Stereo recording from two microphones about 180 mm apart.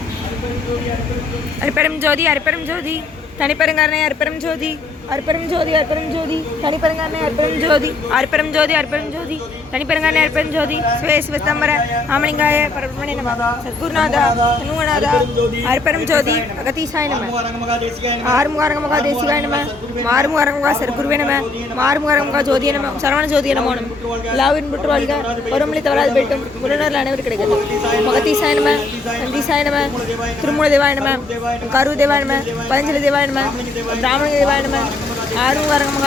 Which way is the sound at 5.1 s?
25° right (ahead or behind).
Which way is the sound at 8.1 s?
Centre (ahead or behind).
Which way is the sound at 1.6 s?
10° right (ahead or behind).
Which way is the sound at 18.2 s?
15° right (ahead or behind).